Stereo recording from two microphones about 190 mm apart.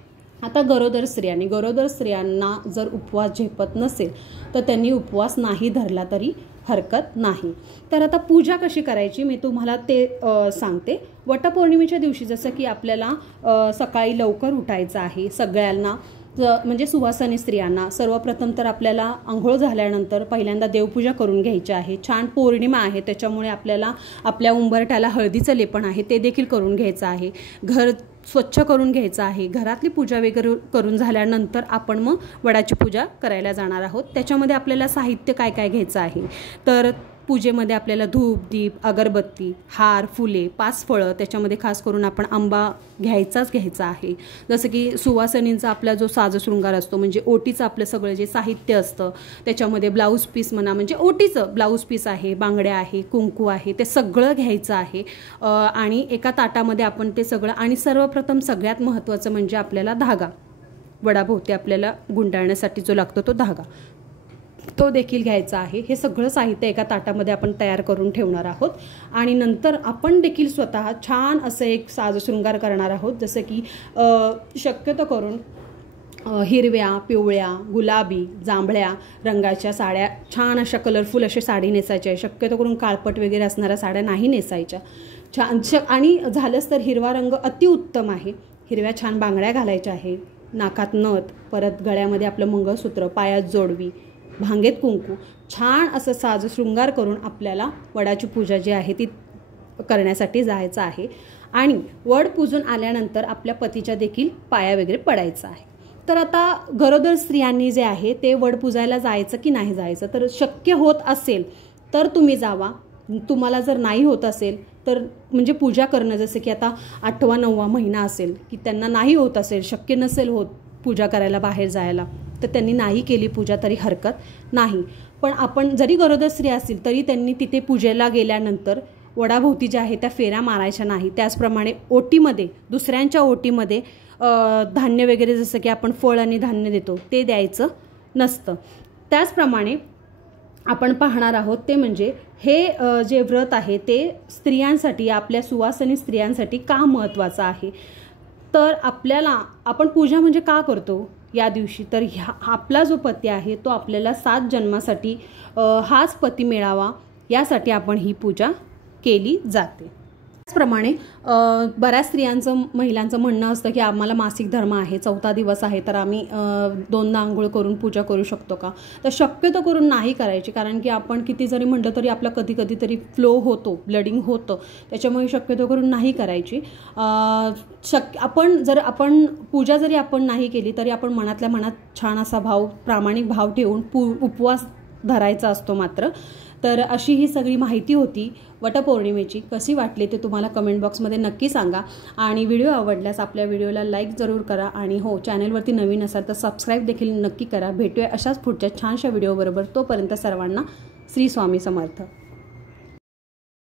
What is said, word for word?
आता गरोदर स्त्रियांनी गरोदर स्त्रियांना जर उपवास झेपत नसेल तर त्यांनी उपवास नाही धरला तरी हरकत नाही। तर आता पूजा कशी करायची मी तुम्हाला ते सांगते। वटपौर्णिमेच्या दिवशी जसं की आपल्याला सकाळी लवकर उठायचं आहे, सगळ्यांना म्हणजे सुवासिनी स्त्रियांना सर्वप्रथम तर आपल्याला आंघोळ झाल्यानंतर पहिल्यांदा देवपूजा करून घ्यायची आहे। छान पौर्णिमा आहे त्याच्यामुळे आपल्याला आपल्या उंबरठ्याला हळदीचं लेपन आहे ते देखील करून घ्यायचं आहे। घर स्वच्छ करून घ्यायचं आहे। घरातली पूजा वगैरे करून झाल्यानंतर आपण मग वडाची पूजा करायला जाणार आहोत। त्याच्यामध्ये आपल्याला साहित्य काय काय घ्यायचं आहे तर पूजेमध्ये आपल्याला धूप, दीप, अगरबत्ती, हार, फुले, पाच फळं, त्याच्यामध्ये खास करून आपण आंबा घ्यायचाच घ्यायचा आहे। जसं की सुवासिनींचा आपला जो साजशृंगार असतो म्हणजे ओटीचं आपलं सगळं जे साहित्य असतं त्याच्यामध्ये ब्लाऊज पीस म्हणा म्हणजे ओटीचं ब्लाऊज पीस आहे, बांगड्या आहे, कुंकू आहे, ते सगळं घ्यायचं आहे आणि एका ताटामध्ये आपण ते सगळं आणि सर्वप्रथम सगळ्यात महत्त्वाचं म्हणजे आपल्याला धागा, वडाभोवती आपल्याला गुंडाळण्यासाठी जो लागतो तो धागा तो देखील घ्यायचा आहे। हे सगळं साहित्य एका ताटामध्ये आपण तयार करून ठेवणार आहोत आणि नंतर आपण देखील स्वतः छान असं एक साजशृंगार करणार आहोत। जसं की शक्यतो करून हिरव्या, पिवळ्या, गुलाबी, जांभळ्या रंगाच्या साड्या, छान अशा कलरफुल अशा साडी नेसायच्या, शक्यतो करून काळपट वगैरे असणाऱ्या साड्या नाही नेसायच्या छान। आणि झालंच तर हिरवा रंग अतिउत्तम आहे। हिरव्या छान बांगड्या घालायच्या आहेत, नाकात नथ, परत गळ्यामध्ये आपलं मंगळसूत्र, पायात जोडवी, भांगेत कुंकू, छान असं साजशृंगार करून आपल्याला वडाची पूजा जी आहे ती करण्यासाठी जायचं आहे। आणि वड पूजून आल्यानंतर आपल्या पतीच्या देखील पाया वगैरे पडायचं आहे। तर आता गरोदर स्त्रियांनी जे आहे ते वड पूजायला जायचं की नाही जायचं, तर शक्य होत असेल तर तुम्ही जावा, तुम्हाला जर नाही होत असेल तर म्हणजे पूजा करणं जसं की आता आठवा नववा महिना असेल की त्यांना नाही होत असेल, शक्य नसेल होत पूजा करायला बाहेर जायला तर त्यांनी नाही केली पूजा तरी हरकत नाही। पण आपण जरी गरोदर स्त्री असतील तरी त्यांनी तिथे पूजेला गेल्यानंतर वडाभोवती ज्या आहे त्या फेऱ्या मारायच्या नाही। त्याचप्रमाणे ओटीमध्ये दुसऱ्यांच्या ओटीमध्ये धान्य वगैरे जसं की आपण फळ आणि धान्य देतो ते द्यायचं नसतं। त्याचप्रमाणे आपण पाहणार आहोत ते म्हणजे हे जे व्रत आहे ते स्त्रियांसाठी, आपल्या सुवासिनी स्त्रियांसाठी का महत्त्वाचं आहे। तर आपल्याला आपण पूजा म्हणजे का करतो या दिवशी, तर ह्या आपला जो पती आहे तो आपल्याला सात जन्मासाठी हाच पती मिळावा यासाठी आपण ही पूजा केली जाते। त्याचप्रमाणे बऱ्याच स्त्रियांचं महिलांचं म्हणणं असतं की आम्हाला मासिक धर्म आहे, चौथा दिवस आहे, तर आम्ही दोनदा आंघोळ करून पूजा करू शकतो का, तर शक्यतो करून नाही करायची। कारण की आपण किती जरी म्हटलं तरी आपला कधी कधी तरी फ्लो होतो, ब्लडिंग होतं, त्याच्यामुळे शक्यतो करून नाही करायची। शक्य आपण जर आपण पूजा जरी आपण नाही केली तरी आपण मनातल्या मनात छान असा भाव, प्रामाणिक भाव ठेवून पू उपवास धरायचा असतो मात्र। तर अशी ही सगळी माहिती होती वटपौर्णिमेची। कशी वाटली ते तुम्हाला कमेंट बॉक्समध्ये नक्की सांगा आणि व्हिडिओ आवडल्यास आपल्या व्हिडिओला लाईक जरूर करा आणि हो, चॅनलवरती नवीन असाल तर सबस्क्राईब देखील नक्की करा। भेटूया अशाच पुढच्या छानशा व्हिडिओबरोबर, तोपर्यंत सर्वांना श्री स्वामी समर्थ।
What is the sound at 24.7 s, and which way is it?
A woman's voice, 45° right (ahead or behind).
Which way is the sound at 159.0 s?
45° right (ahead or behind).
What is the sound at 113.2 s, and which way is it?
A woman's voice, 35° right (ahead or behind).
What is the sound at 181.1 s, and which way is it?
A woman's voice, 40° right (ahead or behind).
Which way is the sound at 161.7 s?
45° right (ahead or behind).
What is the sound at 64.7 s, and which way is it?
A woman's voice, 45° right (ahead or behind).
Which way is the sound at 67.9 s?
45° right (ahead or behind).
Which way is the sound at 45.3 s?
60° right (ahead or behind).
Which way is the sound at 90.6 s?
45° right (ahead or behind).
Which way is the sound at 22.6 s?
45° right (ahead or behind).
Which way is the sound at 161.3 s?
25° right (ahead or behind).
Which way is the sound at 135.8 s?
45° right (ahead or behind).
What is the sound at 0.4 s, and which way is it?
A woman's voice, 30° right (ahead or behind).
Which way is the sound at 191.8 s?
25° right (ahead or behind).